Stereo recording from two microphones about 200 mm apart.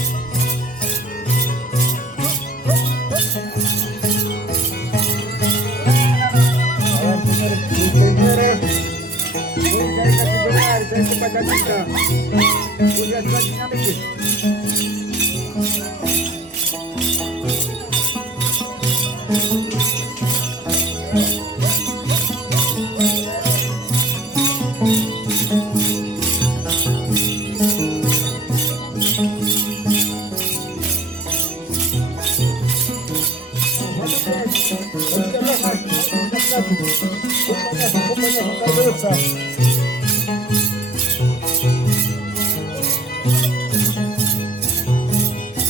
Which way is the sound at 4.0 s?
55° left (ahead or behind).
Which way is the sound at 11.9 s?
50° left (ahead or behind).